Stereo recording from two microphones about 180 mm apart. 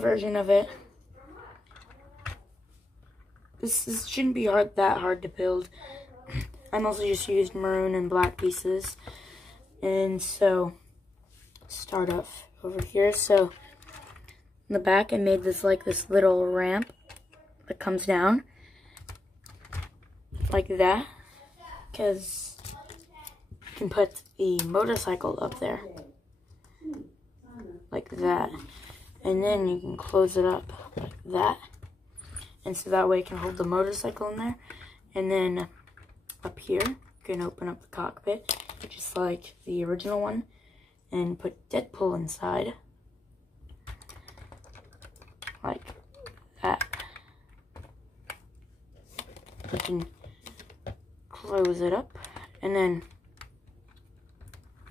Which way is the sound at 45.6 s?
Centre (ahead or behind).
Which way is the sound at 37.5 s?
10° right (ahead or behind).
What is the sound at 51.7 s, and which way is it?
Speech, centre (ahead or behind).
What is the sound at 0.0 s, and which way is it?
Speech, centre (ahead or behind).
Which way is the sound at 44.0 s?
5° left (ahead or behind).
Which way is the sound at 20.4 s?
5° right (ahead or behind).